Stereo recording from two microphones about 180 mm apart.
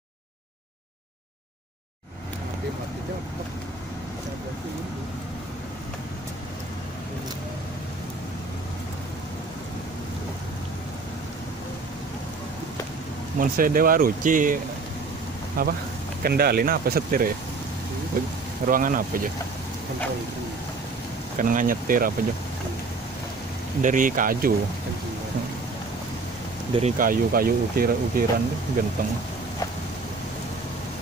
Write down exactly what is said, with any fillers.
Monse Dewa Ruci apa kendalin apa setir ya, ruangan apa aja kena nyetir apa aja dari kayu dari kayu kayu ukir ukiran genteng.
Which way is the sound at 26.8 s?
45° right (ahead or behind).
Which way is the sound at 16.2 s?
55° right (ahead or behind).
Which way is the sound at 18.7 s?
50° right (ahead or behind).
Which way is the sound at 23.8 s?
45° right (ahead or behind).